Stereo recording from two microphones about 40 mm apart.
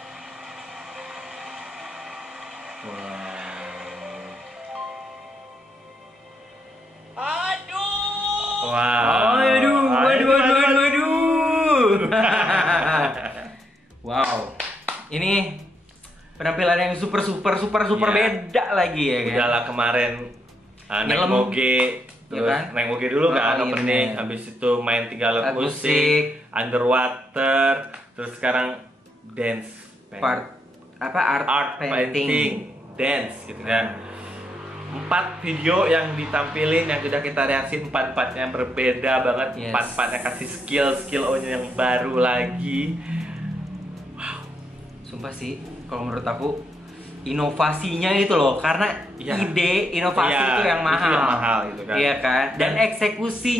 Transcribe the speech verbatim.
Wow. Wow. Aduh, waduh, waduh, waduh, waduh. Wow. Ini penampilan yang super super super super ya. Beda lagi ya kan. Udahlah kemarin uh, naik moge, terus ya kan? naik moge dulu oh, kan opening, iya, habis itu main tiga alat musik, underwater, terus sekarang dance part apa art, art painting. painting, dance gitu kan. Empat video yang ditampilin yang sudah kita reaksiin, empat-empatnya berbeda banget, empat-empatnya yes. kasih skill-skill Onyo yang baru lagi. Wow, sumpah sih kalau menurut aku inovasinya itu loh, karena ya. ide inovasi ya, itu yang mahal, itu yang mahal gitu kan. Iya kan, dan eksekusinya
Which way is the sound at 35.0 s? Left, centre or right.
Right.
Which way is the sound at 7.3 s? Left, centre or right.
Centre.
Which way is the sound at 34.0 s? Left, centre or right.
Right.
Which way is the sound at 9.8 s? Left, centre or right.
Right.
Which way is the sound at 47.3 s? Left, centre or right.
Centre.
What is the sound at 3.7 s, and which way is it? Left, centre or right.
Music, centre.